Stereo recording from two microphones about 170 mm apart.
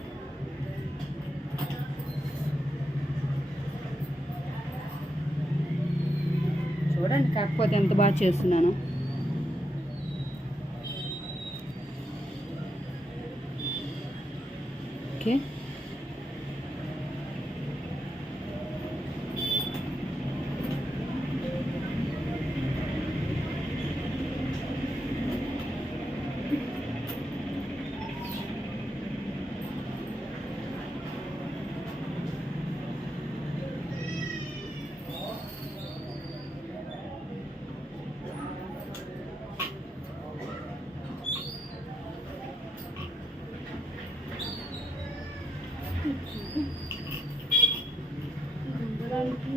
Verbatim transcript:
చూడండి కాకపోతే ఎంత బాగా చేస్తున్నాను. ఓకే,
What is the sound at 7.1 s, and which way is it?
Speech, 30° left (ahead or behind).